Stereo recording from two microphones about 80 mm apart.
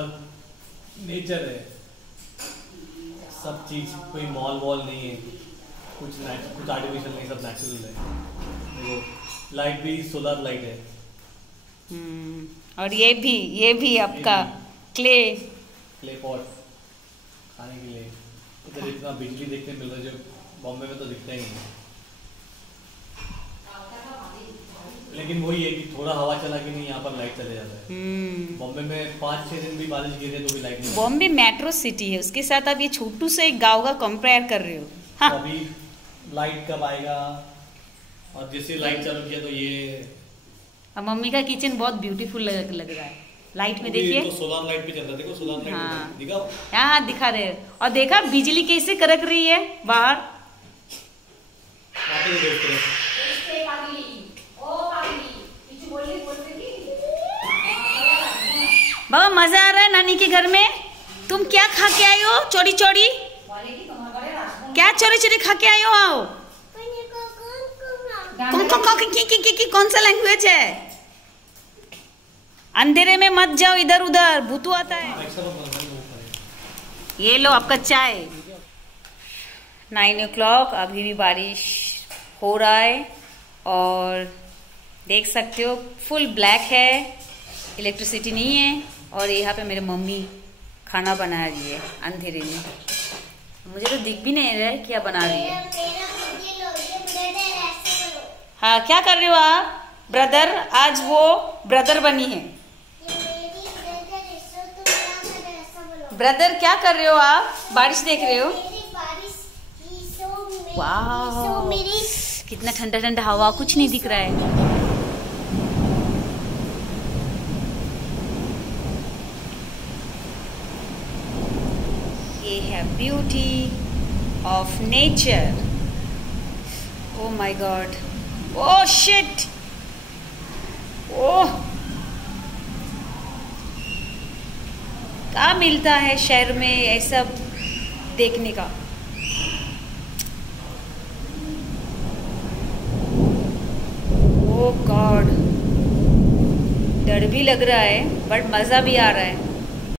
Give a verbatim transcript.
Nature है सब चीज़, कोई मॉल वॉल नहीं है, कुछ कुछ आर्टिफिशियल नहीं, सब नेचुरल है। देखो लाइट भी सोलर लाइट है। हम्म और ये भी ये भी आपका क्ले क्ले पॉट खाने के लिए। इधर इतना बिजली देखने मिल रहा है जो बॉम्बे में तो दिखता ही नहीं। लेकिन वही है कि थोड़ा हवा चला कि नहीं यहाँ पर लाइट चले जाता है। बॉम्बे में पाँच छः दिन भी बारिश गिरे तो भी लाइट नहीं। बॉम्बे मेट्रो सिटी है, उसके साथ आप ये छोटू से एक गाँव का कंपेयर कर रहे हो। हाँ। तो अभी लाइट कब आएगा, और जैसे लाइट चालू किया तो ये अब मम्मी का किचन बहुत ब्यूटीफुल लग, लग रहा है लाइट में। देखिए तो सोलर लाइट भी चल रहा है, देखो सोलर लाइट। हाँ दिखाओ, हाँ दिखा रहे। और देखा बिजली कैसे कड़क रही है बाहर। बाबा मजा आ रहा है नानी के घर में। तुम क्या खा के आए हो चोरी चोरी? क्या चोरी चोरी खा के आए हो? आओ। कौन कौन कौन की की की की कौन सा लैंग्वेज है? अंधेरे में मत जाओ इधर उधर, भूतू आता है। ये लो आपका चाय। नाइन ओ क्लॉक, अभी भी बारिश हो रहा है और देख सकते हो फुल ब्लैक है, इलेक्ट्रिसिटी नहीं है। और यहाँ पे मेरे मम्मी खाना बना रही है अंधेरे में। मुझे तो दिख भी नहीं रहा है क्या बना रही है। हाँ क्या कर रहे हो आप? ब्रदर, आज वो ब्रदर बनी है। ब्रदर क्या कर रहे हो आप? बारिश देख रहे हो? वाह कितना ठंडा ठंडा हवा, कुछ नहीं दिख रहा है। ये है beauty of nature. Oh my God, oh shit, ओह क्या मिलता है शहर में ऐसा देखने का। ओह गॉड, डर भी लग रहा है बट मजा भी आ रहा है।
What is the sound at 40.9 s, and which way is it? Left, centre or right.
A woman's voice, centre.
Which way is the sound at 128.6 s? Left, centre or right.
Centre.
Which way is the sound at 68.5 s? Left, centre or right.
Centre.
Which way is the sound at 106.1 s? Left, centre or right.
Centre.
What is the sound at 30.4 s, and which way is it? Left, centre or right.
A woman's voice, centre.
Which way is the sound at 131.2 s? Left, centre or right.
Centre.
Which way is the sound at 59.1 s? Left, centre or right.
Centre.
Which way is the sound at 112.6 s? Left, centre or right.
Centre.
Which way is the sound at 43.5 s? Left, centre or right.
Centre.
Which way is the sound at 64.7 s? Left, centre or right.
Centre.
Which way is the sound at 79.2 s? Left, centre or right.
Left.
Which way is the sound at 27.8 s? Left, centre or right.
Centre.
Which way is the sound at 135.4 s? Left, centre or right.
Centre.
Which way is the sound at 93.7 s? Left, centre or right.
Left.